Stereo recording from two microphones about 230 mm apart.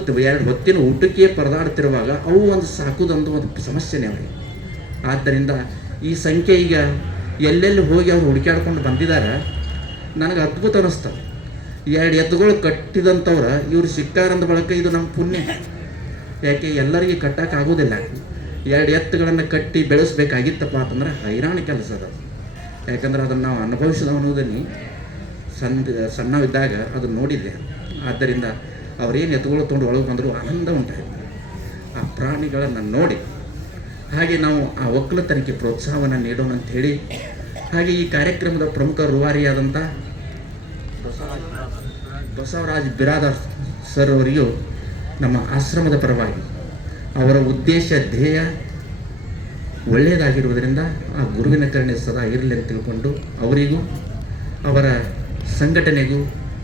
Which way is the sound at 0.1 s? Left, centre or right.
Right.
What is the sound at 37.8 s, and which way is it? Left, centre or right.
A man's voice, right.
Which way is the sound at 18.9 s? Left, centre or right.
Right.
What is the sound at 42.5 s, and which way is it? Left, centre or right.
A man's voice, right.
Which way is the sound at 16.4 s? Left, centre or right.
Right.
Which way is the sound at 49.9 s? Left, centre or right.
Right.